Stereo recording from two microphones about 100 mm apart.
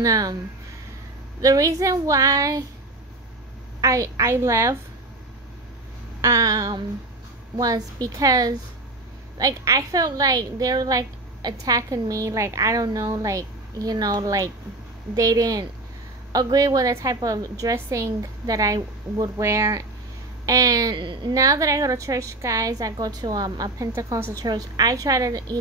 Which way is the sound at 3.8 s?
30° right (ahead or behind).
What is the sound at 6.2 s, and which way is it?
A woman's voice, 35° right (ahead or behind).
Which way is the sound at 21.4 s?
35° right (ahead or behind).